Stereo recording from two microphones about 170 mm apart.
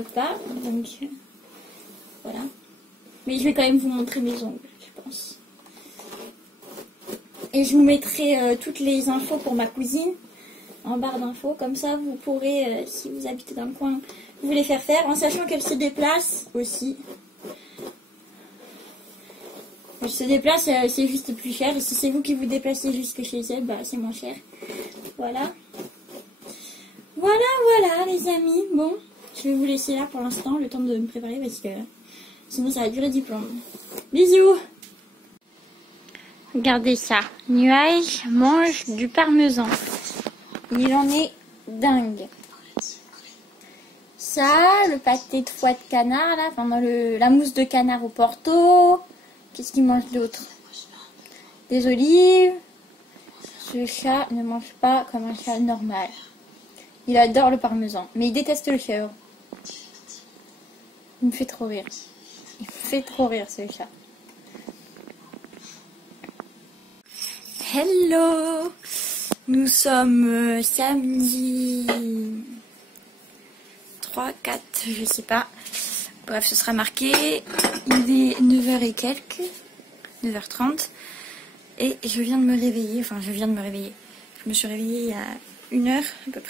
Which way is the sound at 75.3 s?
10° left (ahead or behind).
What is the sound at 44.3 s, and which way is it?
A woman's voice, 20° left (ahead or behind).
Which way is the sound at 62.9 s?
15° left (ahead or behind).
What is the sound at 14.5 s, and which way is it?
A woman's voice, centre (ahead or behind).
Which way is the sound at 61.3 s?
15° left (ahead or behind).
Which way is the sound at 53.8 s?
15° left (ahead or behind).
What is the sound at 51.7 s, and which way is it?
A woman's voice, 15° left (ahead or behind).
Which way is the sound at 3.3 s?
Centre (ahead or behind).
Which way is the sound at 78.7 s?
15° left (ahead or behind).